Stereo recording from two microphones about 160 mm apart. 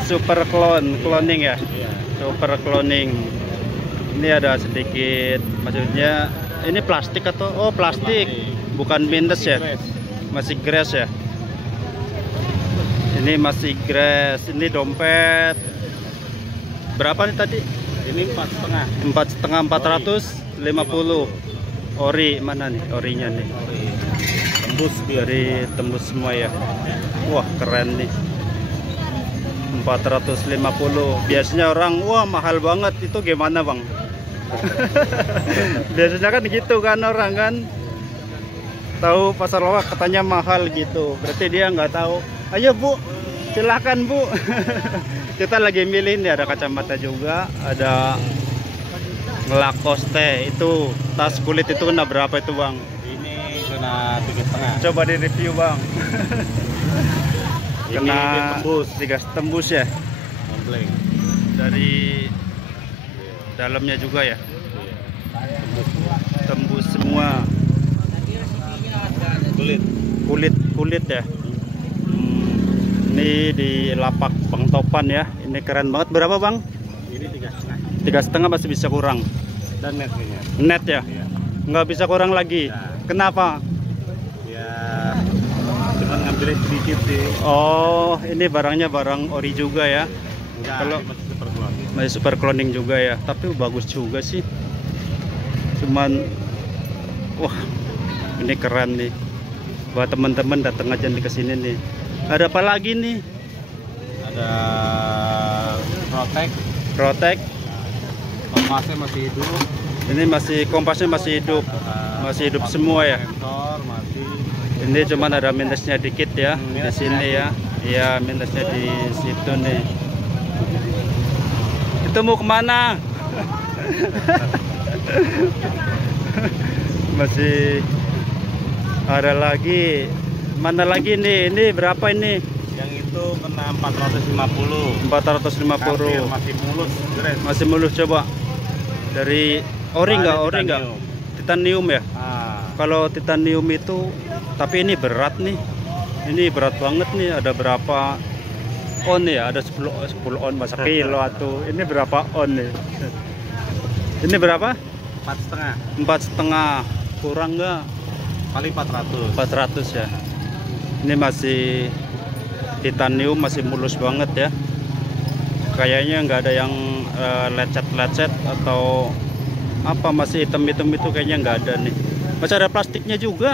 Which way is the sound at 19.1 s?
5° left (ahead or behind).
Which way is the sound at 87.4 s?
5° right (ahead or behind).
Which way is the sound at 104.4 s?
25° left (ahead or behind).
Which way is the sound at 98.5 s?
Centre (ahead or behind).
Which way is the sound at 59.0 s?
10° right (ahead or behind).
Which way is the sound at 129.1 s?
10° right (ahead or behind).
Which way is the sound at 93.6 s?
15° right (ahead or behind).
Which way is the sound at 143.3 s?
20° right (ahead or behind).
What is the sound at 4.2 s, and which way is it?
Speech, centre (ahead or behind).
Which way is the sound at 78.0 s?
10° right (ahead or behind).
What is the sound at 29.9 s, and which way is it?
Speech, 5° right (ahead or behind).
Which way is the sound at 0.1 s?
Centre (ahead or behind).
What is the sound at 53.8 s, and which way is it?
Speech, 40° left (ahead or behind).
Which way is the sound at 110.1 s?
5° right (ahead or behind).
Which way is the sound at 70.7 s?
5° right (ahead or behind).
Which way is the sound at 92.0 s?
Centre (ahead or behind).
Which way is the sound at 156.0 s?
Centre (ahead or behind).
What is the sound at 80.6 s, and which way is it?
Speech, centre (ahead or behind).